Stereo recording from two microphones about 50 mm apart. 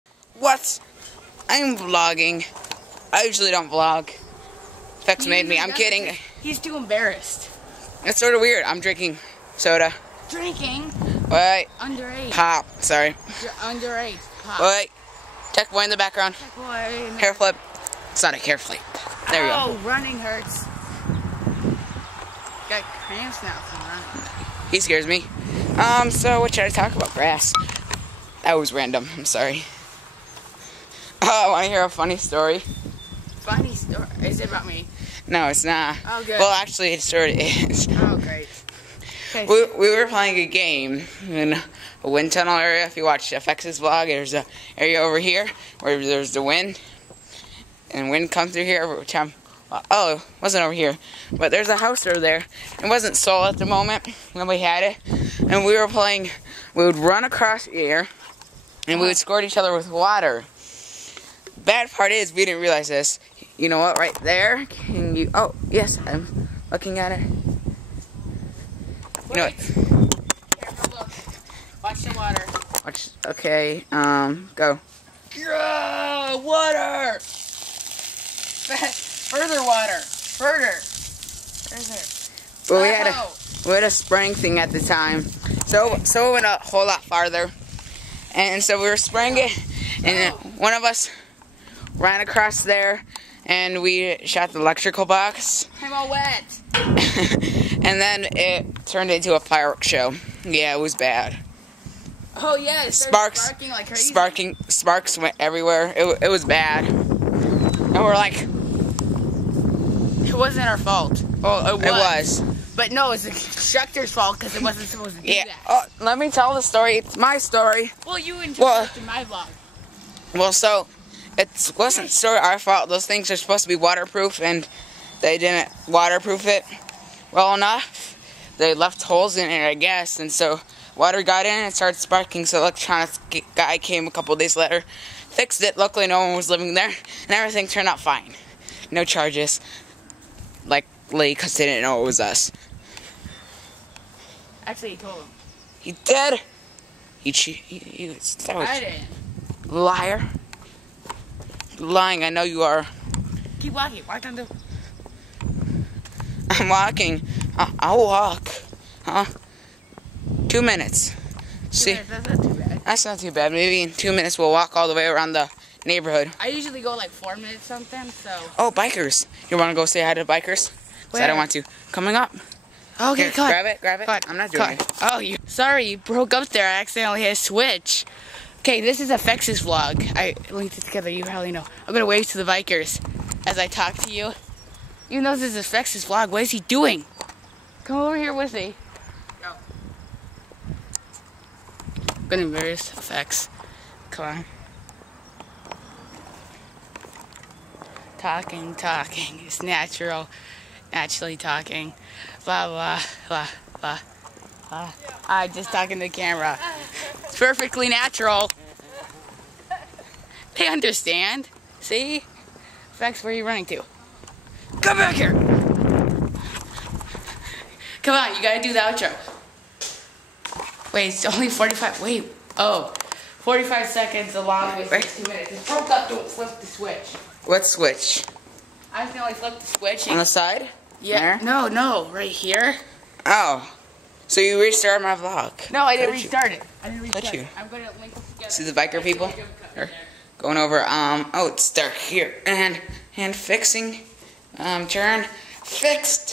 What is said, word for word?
What? I'm vlogging. I usually don't vlog. Fex made me. I'm kidding. He's too embarrassed. It's sort of weird. I'm drinking soda. Drinking? Wait. Underage. Pop. Sorry. You're underage. Pop. Wait. Tech boy in the background. Tech boy. Hair flip. It's not a hair flip. There you oh, go. Oh, running hurts. Got cramps now from running. He scares me. Um, so what should I talk about? Grass. That was random. I'm sorry. Oh, I want to hear a funny story. Funny story? Is it about me? No, it's not. Oh, good. Well, actually, it sort of is. Oh, great. Okay. We, we were playing a game in a wind tunnel area. If you watch F X's vlog, there's an area over here where there's the wind. And wind comes through here every time. Oh, it wasn't over here. But there's a house over there. It wasn't sold at the moment when we had it. And we were playing, we would run across the air, and we would squirt each other with water. Bad part is, we didn't realize this. You know what, right there? Can you, oh, yes, I'm looking at it. You know what? Careful, look. Watch the water. Watch, okay, um, go. Yeah, water! Further water. Further. Further. Well, we had a we had a spraying thing at the time, so so it went a whole lot farther, and so we were spraying it, and one of us ran across there, and we shot the electrical box. I'm all wet. And then it turned into a fireworks show. Yeah, it was bad. Oh yeah, it sparks sparking like crazy. Sparking sparks went everywhere. It it was bad, and we're like. It wasn't our fault. Well, it was. It was. But no, it's the constructor's fault because it wasn't supposed to do yeah. that. Oh, let me tell the story. It's my story. Well, you interrupted well, my vlog. Well, so, it wasn't sort of our fault. Those things are supposed to be waterproof, and they didn't waterproof it well enough. They left holes in it, I guess, and so water got in and it started sparking, so the electronics guy came a couple days later, fixed it. Luckily, no one was living there, and everything turned out fine. No charges. Likely because they didn't know it was us. Actually, he told him. He did? He cheated. He, he, that was I didn't. Liar. Lying, I know you are. Keep walking. Walk down the... I'm walking. I'll, I'll walk. Huh? Two minutes. Two See? Minutes, that's not too bad. That's not too bad. Maybe in two minutes we'll walk all the way around the neighborhood. I usually go like four minutes something, so... Oh, bikers. You want to go say hi to bikers? Because I don't want to. Coming up. Okay, Here, cut. Grab it, grab it. Cut. I'm not doing cut. it. Oh, you... Sorry, you broke up there. I accidentally hit a switch. Okay, this is F X's vlog. I linked it together. You probably know. I'm going to wave to the bikers as I talk to you. Even though this is F X's vlog, what is he doing? Come over here with me. No. I'm going to embarrass F X. Come on. Talking, talking. It's natural. Naturally talking. Blah, blah, blah, blah, blah. I'm just talking to the camera. It's perfectly natural. They understand. See? Fex, where are you running to? Come back here! Come on, you gotta do the outro. Wait, it's only forty-five. Wait. Oh. forty-five seconds along with two minutes. It's broke up, don't flip the switch. What switch? I accidentally flipped the switch. On the side? Yeah. There? No, no, right here. Oh. So you restarted my vlog. No, I didn't restart it. I didn't restart it. I'm going to link it together. See the biker people? Or going over, um, oh, it's dark here. And, and fixing, um, turn, fixed.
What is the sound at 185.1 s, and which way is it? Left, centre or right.
Speech, centre.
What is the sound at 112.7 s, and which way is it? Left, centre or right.
Speech, left.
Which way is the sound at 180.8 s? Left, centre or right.
Left.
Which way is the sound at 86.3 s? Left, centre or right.
Left.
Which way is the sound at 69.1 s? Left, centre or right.
Centre.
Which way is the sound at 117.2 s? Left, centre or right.
Left.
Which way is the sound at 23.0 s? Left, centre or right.
Left.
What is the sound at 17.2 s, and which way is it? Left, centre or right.
Speech, centre.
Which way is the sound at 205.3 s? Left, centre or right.
Centre.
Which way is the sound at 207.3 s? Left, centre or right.
Centre.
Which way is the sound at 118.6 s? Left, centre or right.
Centre.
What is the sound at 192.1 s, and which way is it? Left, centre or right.
Speech, centre.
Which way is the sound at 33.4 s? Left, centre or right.
Left.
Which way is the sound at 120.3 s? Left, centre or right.
Centre.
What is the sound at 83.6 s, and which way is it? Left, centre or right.
Speech, left.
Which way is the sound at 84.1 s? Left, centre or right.
Left.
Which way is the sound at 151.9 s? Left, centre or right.
Centre.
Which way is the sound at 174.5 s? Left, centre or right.
Centre.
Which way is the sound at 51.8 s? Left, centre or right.
Left.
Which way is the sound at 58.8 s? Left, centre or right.
Centre.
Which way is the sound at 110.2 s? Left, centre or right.
Left.